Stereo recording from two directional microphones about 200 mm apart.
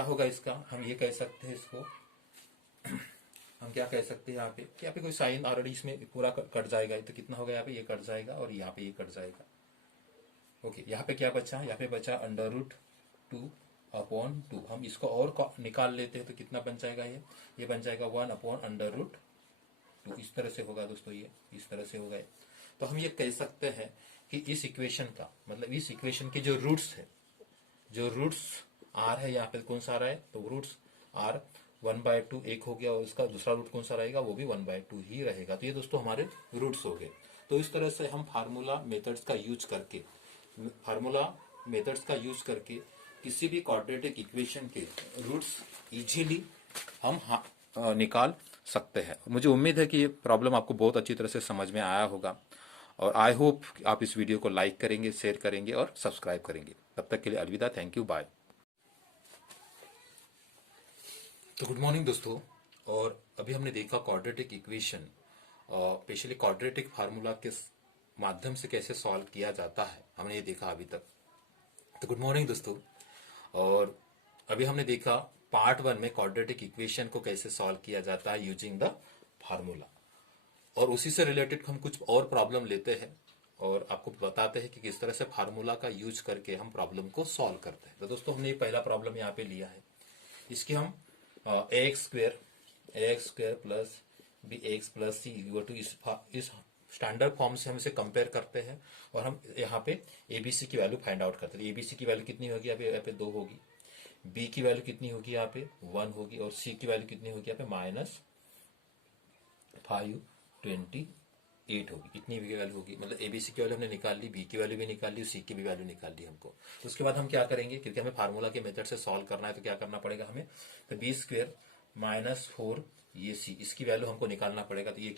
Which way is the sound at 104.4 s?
35° right (ahead or behind).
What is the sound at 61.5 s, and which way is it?
Speech, 55° right (ahead or behind).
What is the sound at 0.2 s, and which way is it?
Speech, 45° right (ahead or behind).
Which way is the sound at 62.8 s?
55° right (ahead or behind).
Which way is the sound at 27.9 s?
45° right (ahead or behind).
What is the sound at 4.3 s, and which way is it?
Speech, 45° right (ahead or behind).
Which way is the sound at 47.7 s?
15° right (ahead or behind).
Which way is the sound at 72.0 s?
50° right (ahead or behind).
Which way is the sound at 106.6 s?
35° right (ahead or behind).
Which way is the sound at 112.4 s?
50° right (ahead or behind).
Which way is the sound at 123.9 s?
45° right (ahead or behind).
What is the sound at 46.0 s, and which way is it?
Speech, 40° right (ahead or behind).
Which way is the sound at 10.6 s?
45° right (ahead or behind).